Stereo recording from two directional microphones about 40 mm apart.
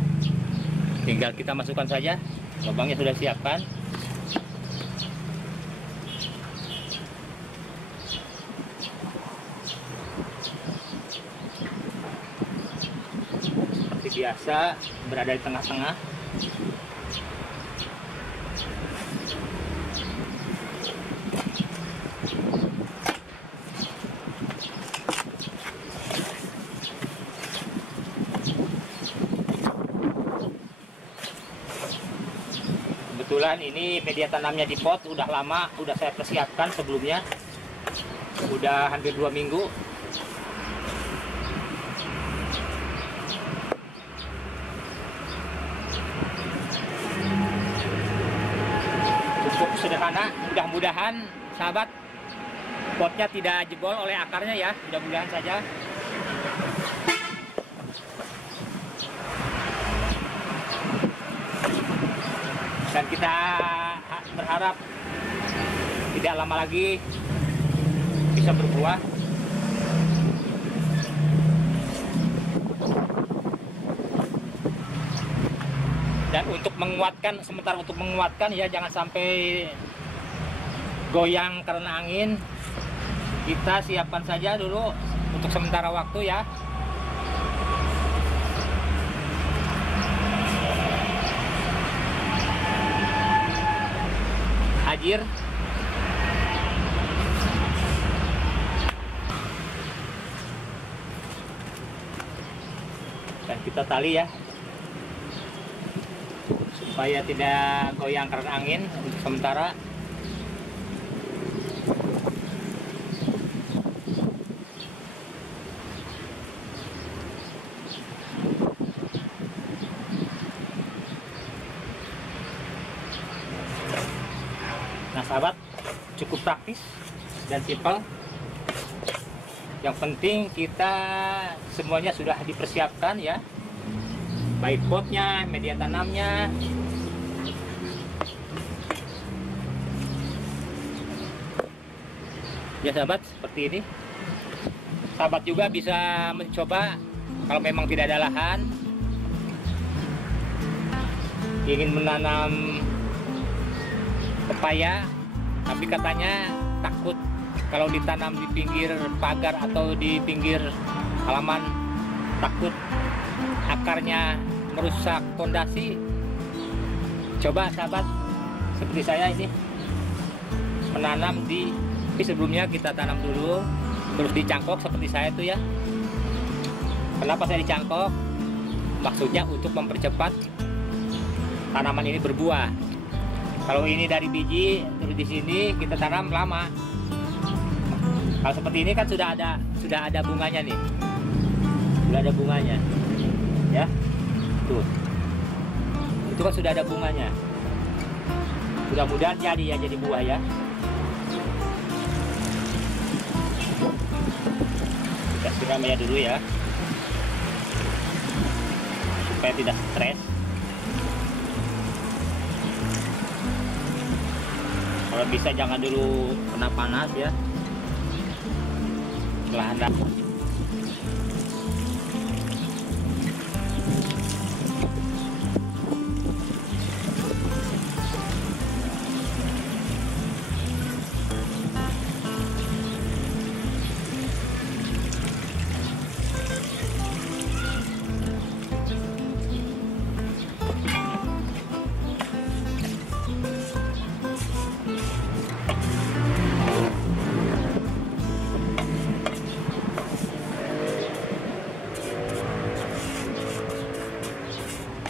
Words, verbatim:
Tinggal kita masukkan saja, lubangnya sudah siapkan. Seperti biasa, berada di tengah-tengah. Kebetulan ini media tanamnya di pot udah lama, udah saya persiapkan sebelumnya, udah hampir dua minggu. Cukup sederhana, mudah-mudahan sahabat potnya tidak jebol oleh akarnya ya, mudah-mudahan saja. Dan kita berharap tidak lama lagi bisa berbuah. Dan untuk menguatkan, sementara untuk menguatkan ya, jangan sampai goyang karena angin, kita siapkan saja dulu untuk sementara waktu ya. Ajir. Dan kita tali ya, supaya tidak goyang karena angin untuk sementara. Nah sahabat, cukup praktis dan simpel. Yang penting kita semuanya sudah dipersiapkan ya, baik potnya, media tanamnya. Ya sahabat, seperti ini. Sahabat juga bisa mencoba kalau memang tidak ada lahan, ingin menanam pepaya, tapi katanya takut kalau ditanam di pinggir pagar atau di pinggir halaman, takut akarnya merusak fondasi. Coba sahabat seperti saya ini menanam di, tapi sebelumnya kita tanam dulu, terus dicangkok seperti saya itu ya. Kenapa saya dicangkok? Maksudnya untuk mempercepat tanaman ini berbuah. Kalau ini dari biji terus di sini kita tanam lama. Kalau seperti ini kan sudah ada sudah ada bunganya nih, sudah ada bunganya, ya. Tuh, itu kan sudah ada bunganya. Mudah-mudahan jadi ya jadi buah ya. Kita siram ya dulu ya, supaya tidak stres. Kalau bisa jangan dulu kena panas ya, perlahan-lahan.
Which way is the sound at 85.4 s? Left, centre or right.
Right.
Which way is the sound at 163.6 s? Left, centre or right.
Right.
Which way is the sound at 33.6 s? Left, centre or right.
Centre.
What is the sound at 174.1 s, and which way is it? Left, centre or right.
Speech, right.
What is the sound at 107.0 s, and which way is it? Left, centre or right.
Speech, centre.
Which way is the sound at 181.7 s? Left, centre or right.
Right.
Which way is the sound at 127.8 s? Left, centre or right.
Centre.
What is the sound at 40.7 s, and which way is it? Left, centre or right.
Vehicle, centre.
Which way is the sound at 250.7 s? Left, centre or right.
Centre.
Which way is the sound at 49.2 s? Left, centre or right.
Centre.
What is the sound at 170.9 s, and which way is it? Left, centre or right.
Speech, centre.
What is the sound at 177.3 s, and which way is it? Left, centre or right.
Speech, centre.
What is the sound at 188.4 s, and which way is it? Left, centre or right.
Speech, right.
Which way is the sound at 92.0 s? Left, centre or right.
Right.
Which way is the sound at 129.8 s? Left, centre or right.
Centre.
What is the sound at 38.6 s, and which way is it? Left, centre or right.
Speech, centre.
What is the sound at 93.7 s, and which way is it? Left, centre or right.
Vehicle, centre.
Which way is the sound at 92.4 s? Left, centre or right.
Centre.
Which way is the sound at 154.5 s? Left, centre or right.
Right.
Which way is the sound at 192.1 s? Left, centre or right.
Right.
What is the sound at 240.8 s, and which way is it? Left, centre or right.
Music, centre.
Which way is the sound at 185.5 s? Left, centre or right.
Right.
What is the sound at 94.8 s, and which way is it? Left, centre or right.
Vehicle, centre.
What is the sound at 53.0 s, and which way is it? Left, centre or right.
Speech, right.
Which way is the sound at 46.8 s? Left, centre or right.
Centre.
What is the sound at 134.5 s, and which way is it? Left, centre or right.
Speech, centre.